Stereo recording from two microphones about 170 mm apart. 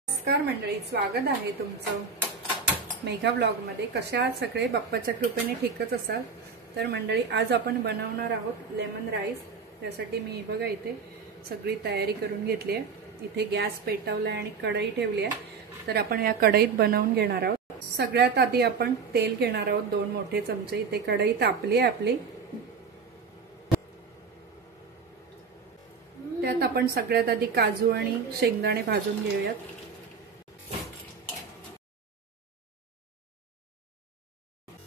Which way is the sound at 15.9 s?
70° right (ahead or behind).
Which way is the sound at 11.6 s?
75° right (ahead or behind).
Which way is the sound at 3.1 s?
85° right.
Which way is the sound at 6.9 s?
80° right.